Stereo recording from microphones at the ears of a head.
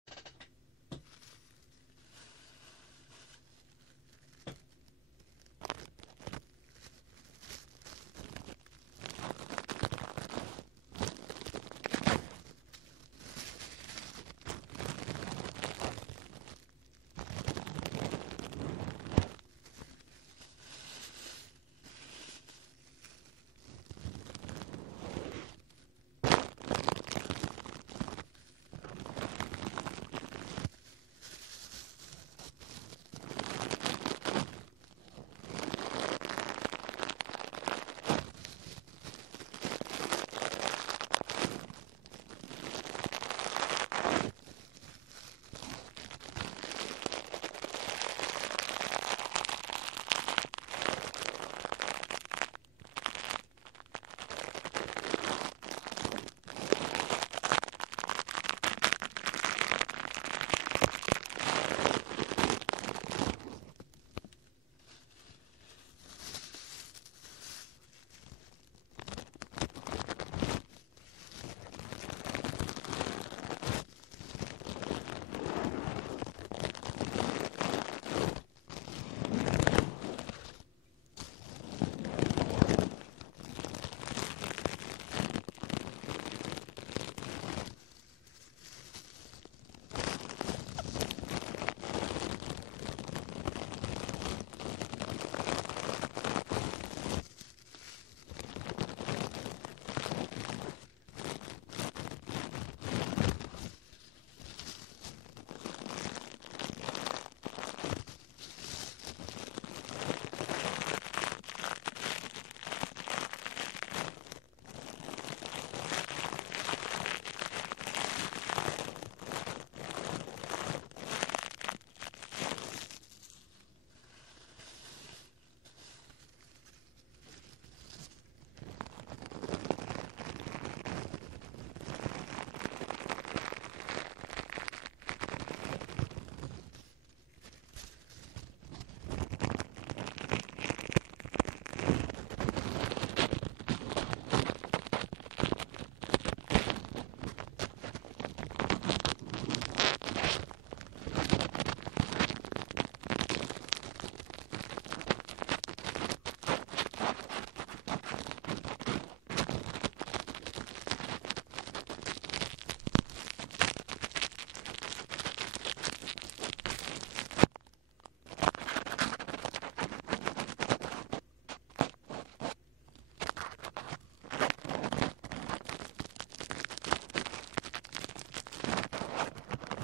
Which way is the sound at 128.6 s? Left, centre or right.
Right.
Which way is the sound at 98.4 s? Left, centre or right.
Left.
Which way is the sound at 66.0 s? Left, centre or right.
Left.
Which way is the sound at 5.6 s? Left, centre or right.
Right.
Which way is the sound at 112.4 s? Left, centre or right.
Left.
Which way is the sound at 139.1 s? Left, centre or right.
Right.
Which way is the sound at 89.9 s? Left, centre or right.
Left.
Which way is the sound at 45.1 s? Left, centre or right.
Right.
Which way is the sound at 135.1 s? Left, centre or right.
Right.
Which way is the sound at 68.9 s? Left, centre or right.
Left.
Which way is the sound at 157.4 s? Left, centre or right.
Right.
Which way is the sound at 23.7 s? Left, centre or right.
Right.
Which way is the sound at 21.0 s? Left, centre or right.
Right.